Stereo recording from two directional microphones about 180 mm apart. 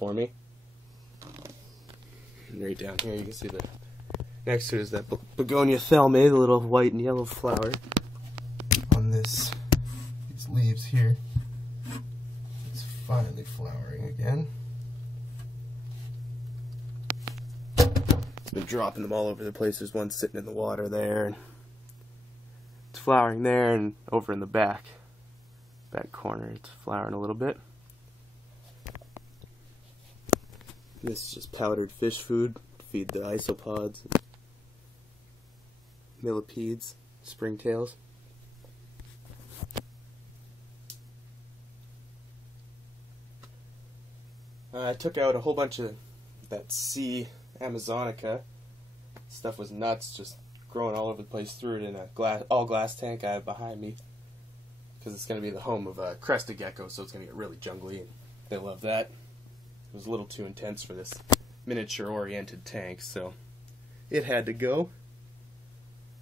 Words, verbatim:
for me. And right down here you can see the next to it is that Begonia Thelmae, the little white and yellow flower on this these leaves here. It's finally flowering again. It's been dropping them all over the place. There's one sitting in the water there, and it's flowering there, and over in the back back corner it's flowering a little bit. This is just powdered fish food. Feed the isopods, and millipedes, springtails. Uh, I took out a whole bunch of that C. Amazonica. Stuff was nuts, just growing all over the place. Threw it in a glass, all glass tank I have behind me, because it's going to be the home of a crested gecko, so it's going to get really jungly, and they love that. It was a little too intense for this miniature oriented tank, so it had to go.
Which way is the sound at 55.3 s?
20° right (ahead or behind).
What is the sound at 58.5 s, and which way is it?
Speech, 30° right (ahead or behind).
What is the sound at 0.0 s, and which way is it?
Speech, 15° right (ahead or behind).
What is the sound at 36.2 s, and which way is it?
Speech, 5° left (ahead or behind).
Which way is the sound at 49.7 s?
25° right (ahead or behind).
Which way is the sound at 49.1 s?
20° right (ahead or behind).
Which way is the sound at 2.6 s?
Centre (ahead or behind).